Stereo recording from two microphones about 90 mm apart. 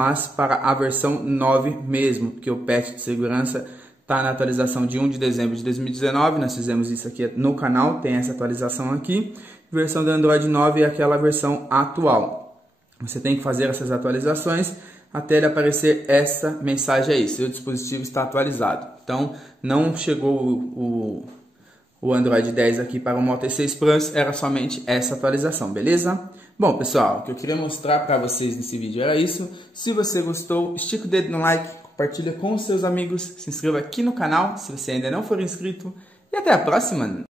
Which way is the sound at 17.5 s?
30° left (ahead or behind).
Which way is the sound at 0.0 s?
15° right (ahead or behind).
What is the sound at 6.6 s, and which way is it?
Speech, 15° right (ahead or behind).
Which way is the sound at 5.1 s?
Centre (ahead or behind).